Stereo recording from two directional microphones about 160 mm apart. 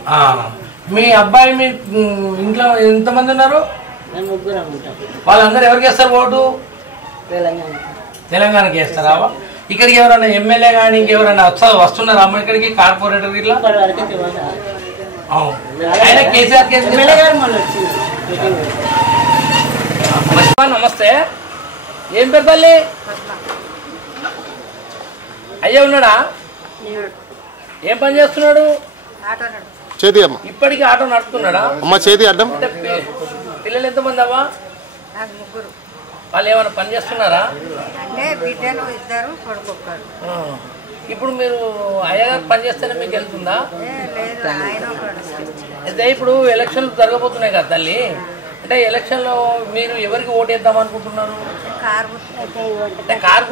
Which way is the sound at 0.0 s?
15° right (ahead or behind).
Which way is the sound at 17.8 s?
10° right (ahead or behind).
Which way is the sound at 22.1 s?
10° right (ahead or behind).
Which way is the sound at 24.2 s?
10° right (ahead or behind).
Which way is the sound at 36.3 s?
10° right (ahead or behind).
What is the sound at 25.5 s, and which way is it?
Speech, 10° right (ahead or behind).